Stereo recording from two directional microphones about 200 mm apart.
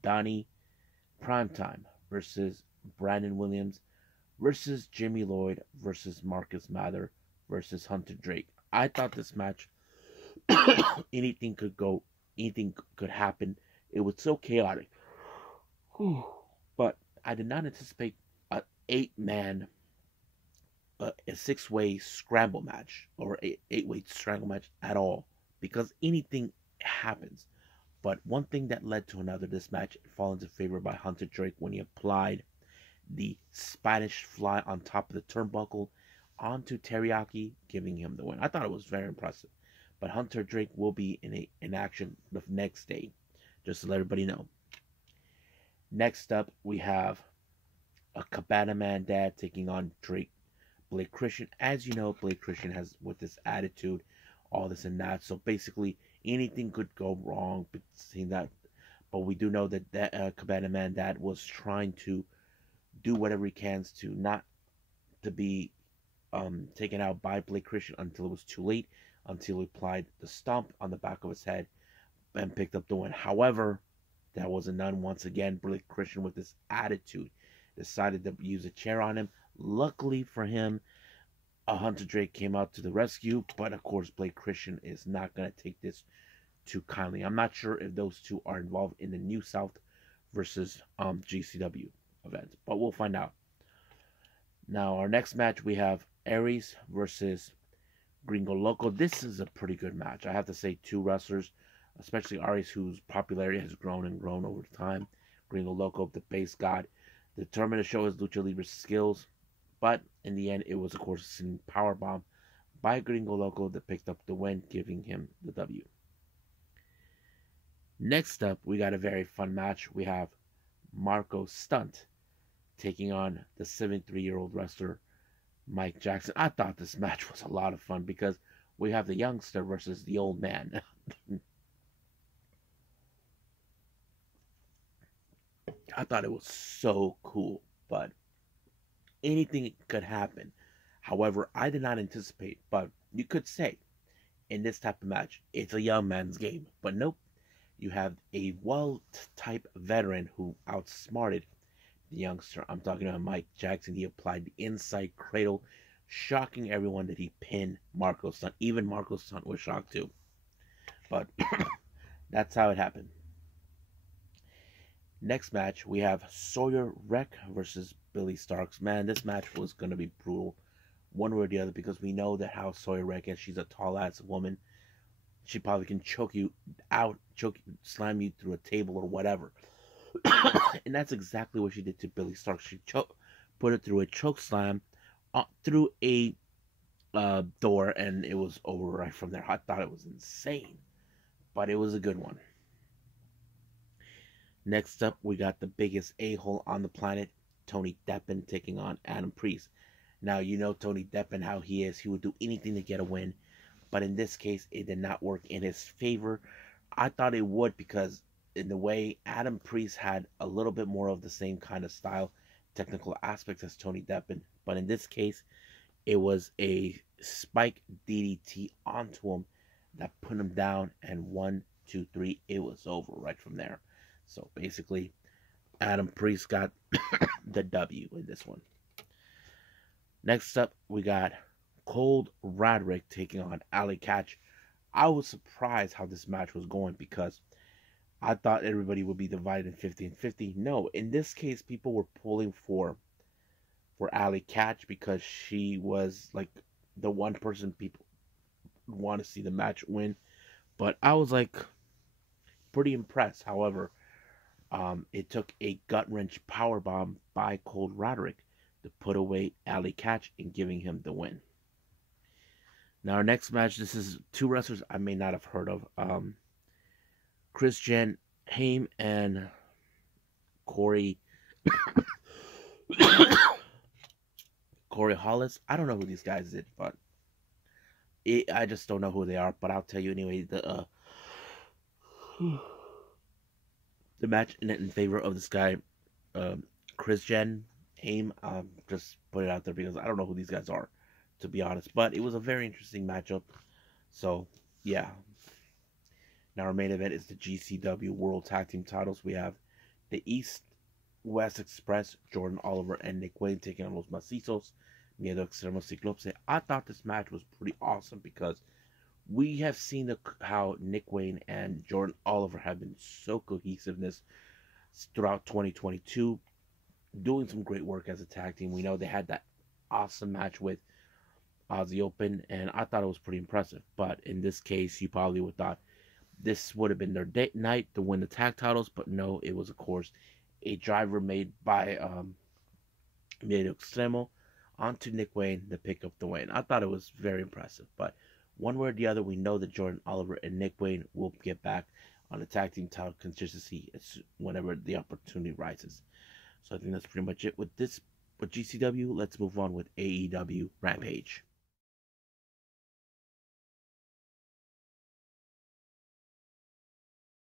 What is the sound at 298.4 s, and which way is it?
Speech, 10° right (ahead or behind).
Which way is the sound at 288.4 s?
5° right (ahead or behind).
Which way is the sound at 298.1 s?
20° right (ahead or behind).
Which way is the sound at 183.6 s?
15° right (ahead or behind).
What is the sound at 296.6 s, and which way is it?
Speech, 5° right (ahead or behind).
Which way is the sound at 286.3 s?
10° right (ahead or behind).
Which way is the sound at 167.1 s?
5° right (ahead or behind).